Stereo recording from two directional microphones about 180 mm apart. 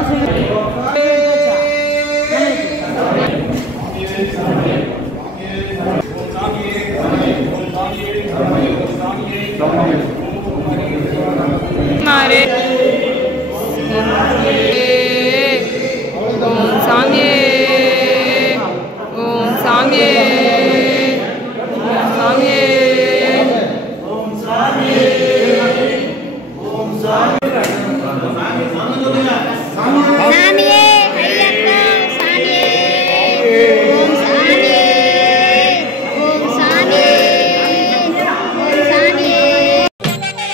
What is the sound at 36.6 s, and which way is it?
Music, 45° left (ahead or behind).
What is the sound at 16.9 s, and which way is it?
Chant, centre (ahead or behind).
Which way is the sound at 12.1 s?
10° right (ahead or behind).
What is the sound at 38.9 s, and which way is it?
Child singing, 45° left (ahead or behind).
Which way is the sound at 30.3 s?
35° left (ahead or behind).